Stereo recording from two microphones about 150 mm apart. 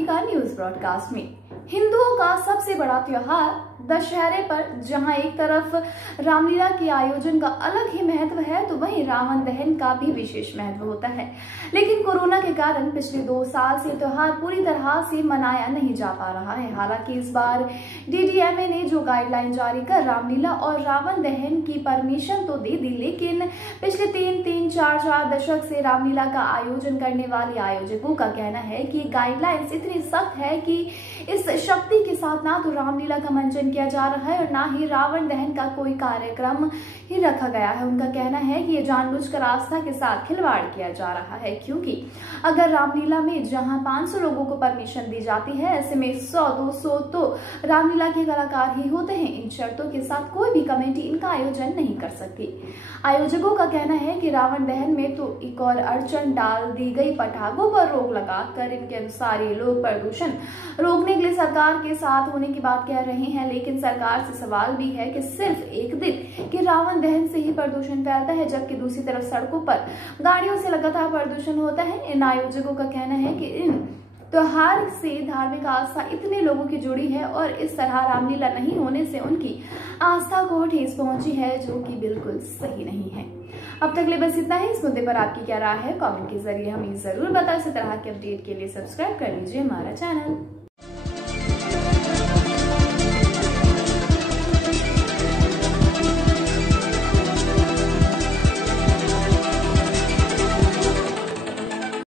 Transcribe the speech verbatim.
का news broadcast में हिंदुओं का सबसे बड़ा त्योहार दशहरे पर जहां एक तरफ रामलीला के आयोजन का अलग ही महत्व है तो वहीं रावण दहन का भी विशेष महत्व होता है। लेकिन कोरोना के कारण पिछले दो साल से त्योहार पूरी तरह से मनाया नहीं जा पा रहा है। हालांकि इस बार डी डी एम ए ने जो गाइडलाइन जारी कर रामलीला और रावण दहन की परमिशन तो दे दी, लेकिन पिछले तीन तीन चार चार दशक से रामलीला का आयोजन करने वाले आयोजकों का कहना है कि गाइडलाइंस इतनी सख्त है कि इस शक्ति के साथ ना तो रामलीला का मंचन किया जा रहा है और ना ही रावण दहन का कोई कार्यक्रम ही रखा गया है। उनका कहना है कि ये जानबूझकर आस्था के साथ खिलवाड़ किया जा रहा है, क्योंकि अगर रामलीला में जहां पाँच सौ लोगों को परमिशन दी जाती है, ऐसे में सौ दो सौ तो रामलीला के कलाकार ही होते हैं। इन शर्तों के साथ कोई भी कमेटी इनका आयोजन नहीं कर सकती। आयोजकों का कहना है कि रावण दहन में तो एक और अड़चन डाल दी गई, पटाखों पर रोक लगाकर इनके अनुसार ये लोग प्रदूषण रोकने के लिए सरकार के साथ होने की बात कह रहे हैं। लेकिन सरकार से सवाल भी है कि सिर्फ एक दिन के रावण दहन से ही प्रदूषण फैलता है, जबकि दूसरी तरफ सड़कों पर गाड़ियों से लगातार प्रदूषण होता है। इन आयोजकों का कहना है कि इन त्योहार से धार्मिक आस्था इतने लोगों की जुड़ी है और इस तरह रामलीला नहीं होने से उनकी आस्था को ठेस पहुंची है, जो कि बिल्कुल सही नहीं है। अब तक ले बस इतना ही। इस मुद्दे पर आपकी क्या राय है, कमेंट के जरिए हमें जरूर बताएं। इसी तरह के अपडेट के लिए सब्सक्राइब कर लीजिए हमारा चैनल।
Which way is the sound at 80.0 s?
15° left (ahead or behind).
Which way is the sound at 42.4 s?
15° left (ahead or behind).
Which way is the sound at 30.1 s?
15° left (ahead or behind).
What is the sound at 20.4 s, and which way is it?
A woman's voice, 15° left (ahead or behind).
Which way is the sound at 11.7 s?
10° left (ahead or behind).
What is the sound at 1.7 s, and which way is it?
Child singing, 20° left (ahead or behind).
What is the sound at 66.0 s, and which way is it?
A woman's voice, 15° left (ahead or behind).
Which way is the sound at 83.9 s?
15° left (ahead or behind).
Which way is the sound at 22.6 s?
15° left (ahead or behind).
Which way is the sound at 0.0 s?
15° left (ahead or behind).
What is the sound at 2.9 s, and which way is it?
A woman's voice, 15° left (ahead or behind).